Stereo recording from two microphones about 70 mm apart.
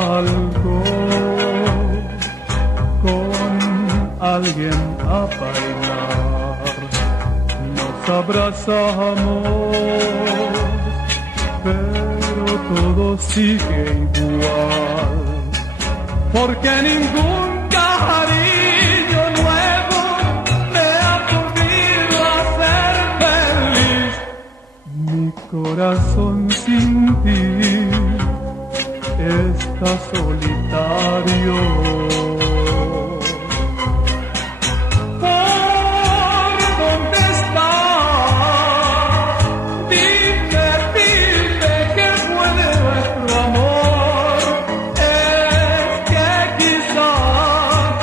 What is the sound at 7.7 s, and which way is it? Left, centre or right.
Music, left.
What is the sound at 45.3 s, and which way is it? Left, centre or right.
Music, left.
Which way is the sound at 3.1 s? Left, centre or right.
Left.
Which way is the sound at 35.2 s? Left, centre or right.
Left.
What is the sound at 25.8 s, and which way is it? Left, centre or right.
Music, left.